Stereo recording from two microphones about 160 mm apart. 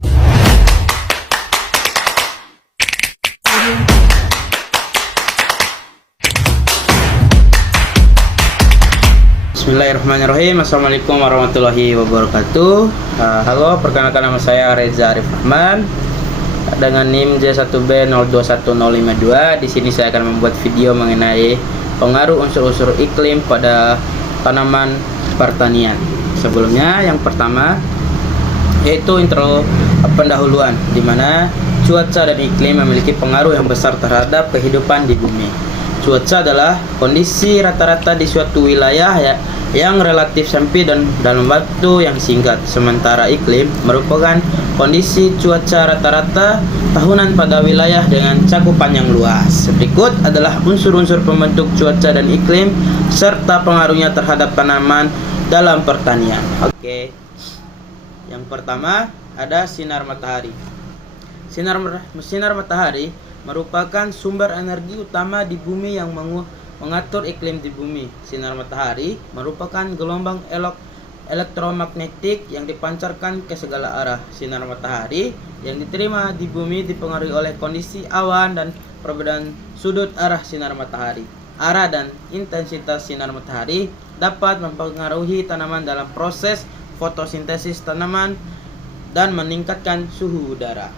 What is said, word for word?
Bismillahirrahmanirrahim. Assalamualaikum warahmatullahi wabarakatuh. uh, Halo, perkenalkan nama saya Reza Arif Rahman dengan NIM J satu B nol dua satu nol lima dua. Di sini saya akan membuat video mengenai pengaruh unsur-unsur iklim pada tanaman pertanian. Sebelumnya, yang pertama yaitu intro pendahuluan, di mana cuaca dan iklim memiliki pengaruh yang besar terhadap kehidupan di bumi. Cuaca adalah kondisi rata-rata di suatu wilayah ya, yang relatif sempit dan dalam waktu yang singkat. Sementara iklim merupakan kondisi cuaca rata-rata tahunan pada wilayah dengan cakupan yang luas. Berikut adalah unsur-unsur pembentuk cuaca dan iklim serta pengaruhnya terhadap tanaman dalam pertanian. Oke. Yang pertama ada sinar matahari. Sinar sinar matahari merupakan sumber energi utama di bumi yang mengatur iklim di bumi. Sinar matahari merupakan gelombang elok elektromagnetik yang dipancarkan ke segala arah. Sinar matahari yang diterima di bumi dipengaruhi oleh kondisi awan dan perbedaan sudut arah sinar matahari. Arah dan intensitas sinar matahari dapat mempengaruhi tanaman dalam proses fotosintesis tanaman dan meningkatkan suhu udara.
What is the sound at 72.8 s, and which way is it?
Speech, 40° left (ahead or behind).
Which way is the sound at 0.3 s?
Centre (ahead or behind).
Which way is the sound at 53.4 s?
35° left (ahead or behind).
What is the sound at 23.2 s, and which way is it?
Speech, 30° left (ahead or behind).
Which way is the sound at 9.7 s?
35° left (ahead or behind).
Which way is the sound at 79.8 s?
30° left (ahead or behind).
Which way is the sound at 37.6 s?
35° left (ahead or behind).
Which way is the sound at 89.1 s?
40° left (ahead or behind).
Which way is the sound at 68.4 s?
40° left (ahead or behind).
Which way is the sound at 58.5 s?
40° left (ahead or behind).